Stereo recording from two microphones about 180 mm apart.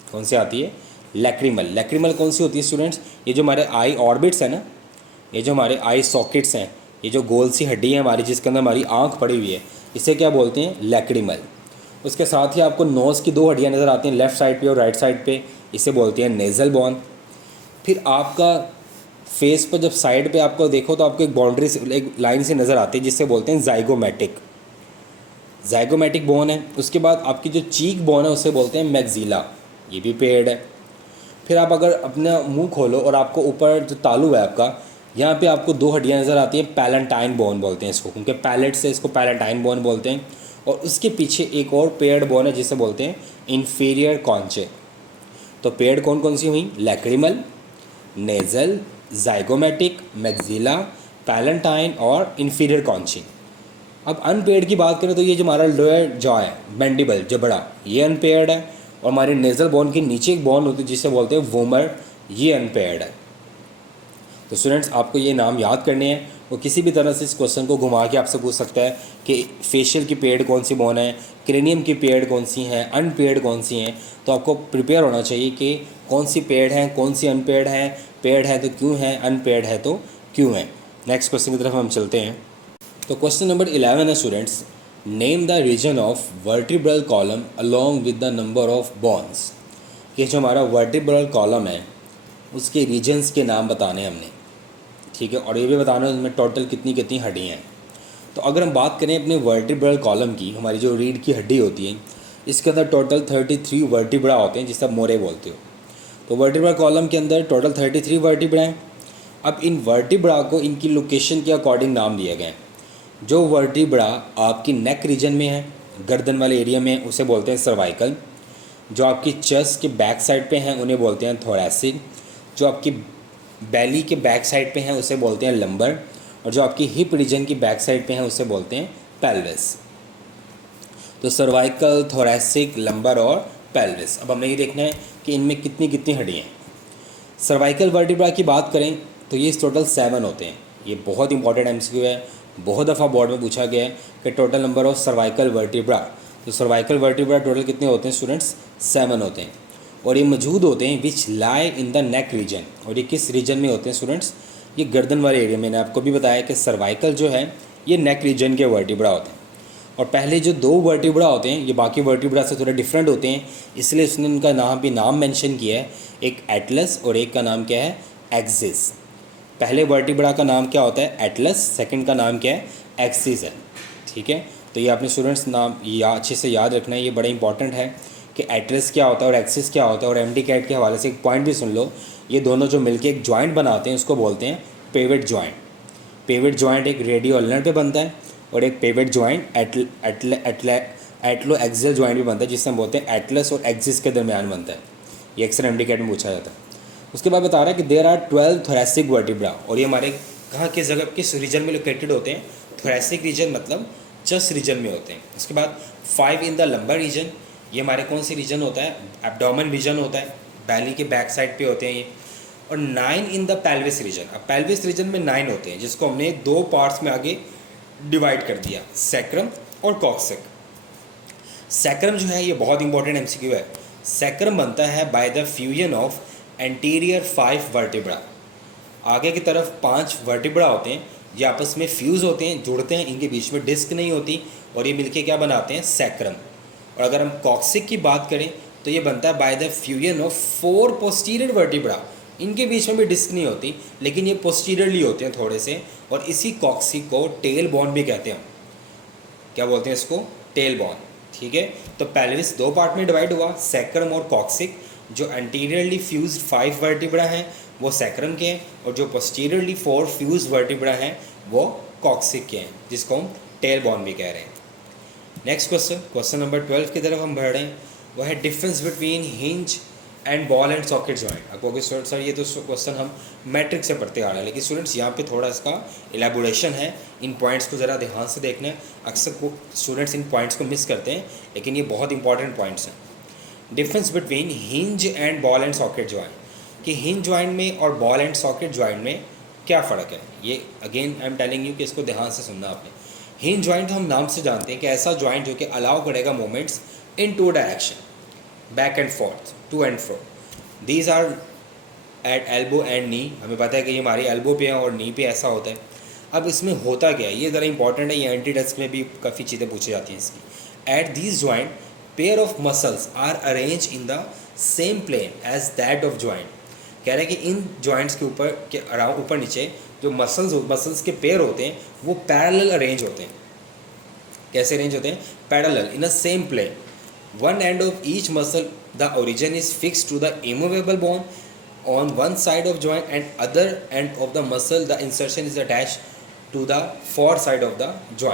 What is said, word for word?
कौन सी आती है, लैक्रिमल। लैक्रिमल कौन सी होती है स्टूडेंट्स, ये जो हमारे आई ऑर्बिट्स है ना, ये जो हमारे आई सॉकेट्स हैं, ये जो गोल सी हड्डी है हमारी जिसके अंदर हमारी आँख पड़ी हुई है, इसे क्या बोलते हैं, लैक्रिमल। उसके साथ ही आपको नोज़ की दो हड्डियाँ नज़र आती हैं लेफ़्ट साइड पे और राइट साइड पे, इसे बोलते हैं नेज़ल बोन। फिर आपका फेस पर जब साइड पे आपको देखो तो आपको एक बाउंड्री एक लाइन से नज़र आती है जिससे बोलते हैं जाइगोमेटिक, जाइगोमेटिक बोन है। उसके बाद आपकी जो चीक बोन है उसे बोलते हैं मैक्सिला, ये भी पेड़ है। फिर आप अगर अपना मुंह खोलो और आपको ऊपर जो तालू है आपका, यहाँ पे आपको दो हड्डियाँ नज़र आती हैं, पैलेंटाइन बोन बोलते हैं इसको, क्योंकि पैलेट से इसको पैलेंटाइन बोन बोलते हैं। और उसके पीछे एक और पेड़ बोन है जिसे बोलते हैं इन्फीरियर कॉन्चे। तो पेड़ कौन कौन सी हुई, lacrimal, nasal, zygomatic, maxilla, palatine और इन्फीरियर कॉन्ची। अब अनपेयर्ड की बात करें तो ये जो हमारा लोअर जॉ है, मैंडिबल, जबड़ा, ये अनपेयर्ड है। और हमारी नेज़ल बोन के नीचे एक बोन होती है जिसे बोलते हैं वोमर, ये अनपेयर्ड है। तो स्टूडेंट्स आपको ये नाम याद करने हैं, वो किसी भी तरह से इस क्वेश्चन को घुमा के आपसे पूछ सकता है कि फेशियल की पेयर्ड कौन सी बोन है, क्रेनियम की पेयर्ड कौन सी हैं, अनपेयर्ड कौन सी हैं। तो आपको प्रिपेयर होना चाहिए कि कौन सी पेयर्ड हैं, कौन सी अनपेयर्ड हैं, पेयर्ड है तो क्यों है, अनपेयर्ड है तो क्यों है। नेक्स्ट क्वेश्चन की तरफ हम चलते हैं। तो क्वेश्चन नंबर इलेवन है students, name the reason of vertebral column along with the number of bones. कि जो हमारा वर्टिब्रल कॉलम है उसके रीजन्स के नाम बताने हमने, ठीक है, और ये भी बताना है उसमें टोटल कितनी कितनी हड्डियाँ हैं। तो अगर हम बात करें अपने वर्टिब्रल कॉलम की, हमारी जो रीढ़ की हड्डी होती है इसके अंदर टोटल थर्टी थ्री वर्टिब्रा होते हैं जिसे आप मोरे बोलते हो। तो वर्टिब्रल कॉलम के अंदर टोटल थर्टी थ्री वर्टिब्रा हैं। अब इन वर्टिब्रा को इनकी लोकेशन के अकॉर्डिंग नाम दिए गए हैं। जो वर्टिब्रा आपकी नेक रीजन में है, गर्दन वाले एरिया में, उसे बोलते हैं सर्वाइकल। जो आपकी चेस्ट के बैक साइड पे हैं उन्हें बोलते हैं थोरैसिक। जो आपकी बैली के बैक साइड पे हैं उसे बोलते हैं लंबर। और जो आपकी हिप रीजन की बैक साइड पे हैं उसे बोलते हैं पेल्विस। तो सर्वाइकल, थोरैसिक, लंबर और पेल्विस। अब हमें ये देखना है कि इनमें कितनी कितनी हड्डियाँ हैं। सर्वाइकल वर्टिब्रा की बात करें तो ये टोटल सेवन होते हैं। ये बहुत इंपॉर्टेंट एमसीक्यू है, बहुत दफ़ा बोर्ड में पूछा गया है कि total number of cervical vertebra. तो सर्वाइकल वर्टिब्रा टोटल कितने होते हैं स्टूडेंट्स, सेवन होते हैं। और ये मौजूद होते हैं विच लाई इन द नेक रीजन। और ये किस रीजन में होते हैं स्टूडेंट्स, ये गर्दन वाले एरिया में। मैंने आपको भी बताया कि सर्वाइकल जो है ये नेक रीजन के वर्टिब्रा होते हैं। और पहले जो दो वर्टिब्रा होते हैं ये बाकी वर्टिब्रा से थोड़े डिफरेंट होते हैं, इसलिए उसने उनका नाम भी नाम मेंशन किया है। एक एटलस और एक का नाम क्या है, एक्सिस। पहले वर्टिब्रा का नाम क्या होता है, एटलस, सेकंड का नाम क्या है, एक्सिस है, ठीक है। तो ये आपने स्टूडेंट्स नाम या अच्छे से याद रखना है, ये बड़ा इंपॉर्टेंट है कि एटलस क्या होता है और एक्सिस क्या होता है। और एम डी कैट के हवाले से एक पॉइंट भी सुन लो, ये दोनों जो मिलके एक जॉइंट बनाते हैं उसको बोलते हैं पेविट जॉइंट। पेविट जॉइंट एक रेडियो अल्नर पे बनता है और एक पेविट जॉइंट एटल एटल एटल एटलो एक्सियल जॉइंट भी बनता है, जिससे हम बोलते हैं एटलस और एक्सिस के दरमियान बनता है। ये एक्सरे एमडी कैट में पूछा जाता है। उसके बाद बता रहा है कि there are twelve thoracic vertebra, और ये हमारे कहाँ किस जगह किस रीजन में लोकेटेड होते हैं? थोरेसिक रीजन मतलब चेस्ट रीजन में होते हैं। उसके बाद five in the lumbar region, ये हमारे कौन सी रीजन होता है? एब्डोमेन रीजन होता है, बैली के बैक साइड पे होते हैं ये। और nine in the pelvis region, अब पेल्विस रीजन में नाइन होते हैं, जिसको हमने दो पार्ट्स में आगे डिवाइड कर दिया, सैक्रम और कॉक्सिक। सैक्रम जो है ये बहुत इंपॉर्टेंट एमसीक्यू है। सैक्रम बनता है by the fusion of anterior five vertebra, आगे की तरफ पांच वर्टिब्रा होते हैं, ये आपस में फ्यूज़ होते हैं, जुड़ते हैं, इनके बीच में डिस्क नहीं होती, और ये मिलके क्या बनाते हैं? सैक्रम। और अगर हम कॉक्सिक की बात करें तो ये बनता है by the fusion of four posterior vertebra, इनके बीच में भी डिस्क नहीं होती, लेकिन ये पोस्टीरियरली होते हैं थोड़े से, और इसी कॉक्सिक को टेल बोन भी कहते हैं। क्या बोलते हैं इसको? Tail bone. ठीक है, तो पेल्विस दो पार्ट में डिवाइड हुआ, सैक्रम और कॉक्सिक। जो एंटीरियरली फ्यूज्ड फाइव वर्टिब्रा हैं वो सैक्रम के हैं, और जो पोस्टीरियरली फोर फ्यूज्ड वर्टिब्रा हैं वो कॉक्सिक के हैं, जिसको हम टेल बोन भी कह रहे हैं। Next question, question number twelve की तरफ हम बढ़ रहे हैं, वो है difference between hinge and ball and socket joint. अब क्योंकि सर ये तो क्वेश्चन हम मैट्रिक से पढ़ते आ रहे हैं, लेकिन स्टूडेंट्स यहाँ पे थोड़ा इसका एलेबोरेशन है, इन पॉइंट्स को ज़रा ध्यान से देखना है। अक्सर स्टूडेंट्स इन पॉइंट्स को मिस करते हैं, लेकिन ये बहुत इंपॉर्टेंट पॉइंट्स हैं। Difference between hinge and ball and socket joint, कि हिंज जॉइंट में और बॉल एंड सॉकेट जॉइंट में क्या फ़र्क है? ये again I am telling you कि इसको ध्यान से सुनना आपने। हिंज जॉइंट तो हम नाम से जानते हैं कि ऐसा जॉइंट जो कि अलाउ करेगा movements in to direction, back and fourth, to and fro. These are at elbow and नी, हमें पता है कि ये हमारी एल्बो पे है और नी पे ऐसा होता है। अब इसमें होता क्या है, ये ज़रा इंपॉर्टेंट है, ये एंटी डेस्क में भी काफ़ी चीज़ें पूछी जाती हैं इसकी। At these joint pair of muscles are arrange in the same plane as that of joint. कह रहे हैं कि इन जॉइंट्स के ऊपर के अराउंड ऊपर नीचे जो मसल्स मसल्स के पेयर होते हैं वो पैरेलल अरेंज होते हैं। कैसे अरेंज होते हैं? Parallel in a same plane. One end of each muscle the origin is fixed to the immovable bone on one side of joint, and other end of the muscle the insertion is attached to the fore side of the joint.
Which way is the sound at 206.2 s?
55° right (ahead or behind).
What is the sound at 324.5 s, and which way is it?
Speech, 60° right (ahead or behind).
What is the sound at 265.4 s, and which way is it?
Speech, 55° right (ahead or behind).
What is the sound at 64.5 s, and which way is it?
A man's voice, 30° right (ahead or behind).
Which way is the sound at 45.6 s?
35° right (ahead or behind).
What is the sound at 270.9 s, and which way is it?
Speech, 60° right (ahead or behind).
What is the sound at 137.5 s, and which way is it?
A man's voice, 35° right (ahead or behind).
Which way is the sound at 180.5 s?
35° right (ahead or behind).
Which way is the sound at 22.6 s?
35° right (ahead or behind).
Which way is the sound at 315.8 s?
55° right (ahead or behind).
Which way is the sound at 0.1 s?
30° right (ahead or behind).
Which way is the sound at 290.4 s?
60° right (ahead or behind).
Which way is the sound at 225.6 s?
55° right (ahead or behind).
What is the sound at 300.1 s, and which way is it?
Speech, 60° right (ahead or behind).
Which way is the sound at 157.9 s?
40° right (ahead or behind).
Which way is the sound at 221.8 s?
55° right (ahead or behind).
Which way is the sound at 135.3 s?
35° right (ahead or behind).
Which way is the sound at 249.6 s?
55° right (ahead or behind).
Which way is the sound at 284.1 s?
60° right (ahead or behind).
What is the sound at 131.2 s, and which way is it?
Speech, 30° right (ahead or behind).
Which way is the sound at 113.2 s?
35° right (ahead or behind).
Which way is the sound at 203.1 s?
50° right (ahead or behind).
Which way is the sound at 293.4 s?
60° right (ahead or behind).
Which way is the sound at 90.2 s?
30° right (ahead or behind).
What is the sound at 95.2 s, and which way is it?
A man's voice, 35° right (ahead or behind).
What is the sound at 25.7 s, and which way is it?
A man's voice, 40° right (ahead or behind).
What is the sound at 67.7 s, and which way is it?
Speech, 30° right (ahead or behind).